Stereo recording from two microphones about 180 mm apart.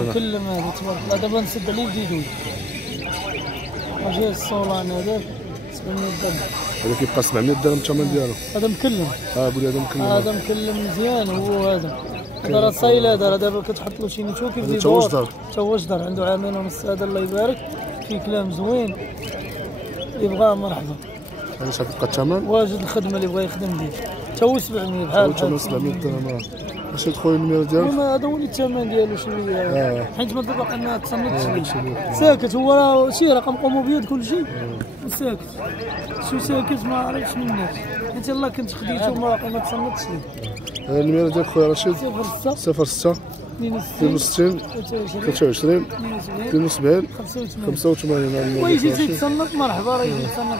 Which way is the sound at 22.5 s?
5° left (ahead or behind).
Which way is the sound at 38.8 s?
15° left (ahead or behind).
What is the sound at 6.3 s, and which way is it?
Speech, 70° right (ahead or behind).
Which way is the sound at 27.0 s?
20° right (ahead or behind).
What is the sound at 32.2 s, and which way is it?
Speech, 20° left (ahead or behind).